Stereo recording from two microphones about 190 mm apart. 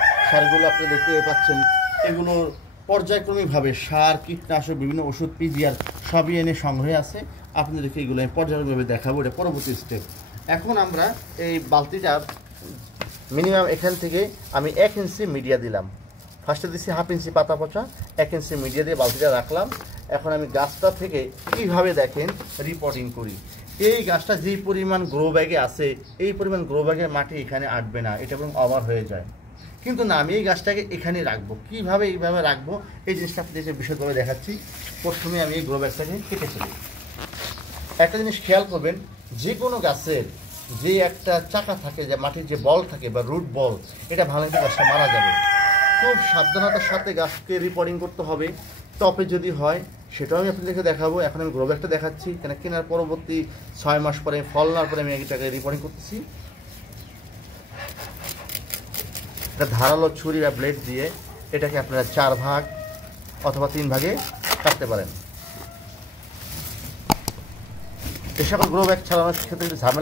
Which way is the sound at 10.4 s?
55° left (ahead or behind).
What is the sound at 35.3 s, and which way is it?
Speech, 30° right (ahead or behind).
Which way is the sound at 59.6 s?
15° right (ahead or behind).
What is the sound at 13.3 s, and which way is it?
Speech, 25° right (ahead or behind).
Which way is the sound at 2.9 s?
40° left (ahead or behind).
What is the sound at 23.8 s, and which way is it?
Speech, 30° right (ahead or behind).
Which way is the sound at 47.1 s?
20° right (ahead or behind).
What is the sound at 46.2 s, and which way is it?
Speech, 25° right (ahead or behind).